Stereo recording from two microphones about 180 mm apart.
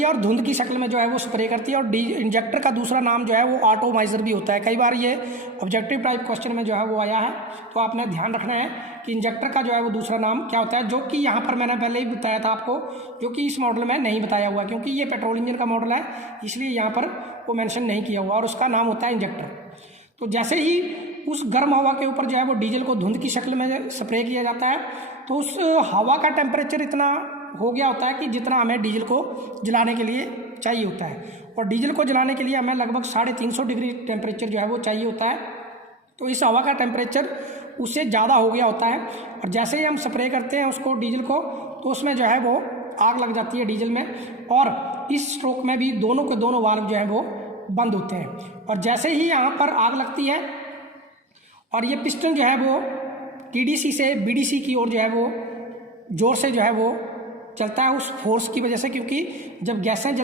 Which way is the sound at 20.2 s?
40° right (ahead or behind).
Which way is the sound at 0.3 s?
40° right (ahead or behind).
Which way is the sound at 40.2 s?
45° right (ahead or behind).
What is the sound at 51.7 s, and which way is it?
A woman's voice, 40° right (ahead or behind).